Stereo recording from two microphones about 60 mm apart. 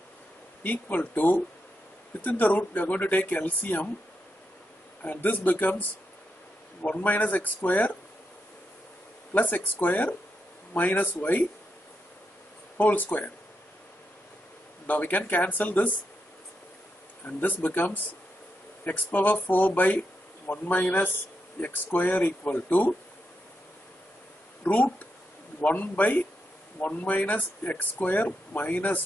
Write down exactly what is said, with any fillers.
equal to, within the root we are going to take L C M, and this becomes one minus x square plus x square minus y whole square. Now we can cancel this, and this becomes x power four by one minus x square equal to root one by one minus x square minus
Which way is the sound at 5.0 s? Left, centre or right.
Left.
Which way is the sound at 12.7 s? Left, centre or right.
Left.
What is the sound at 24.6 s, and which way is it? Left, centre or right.
Speech, left.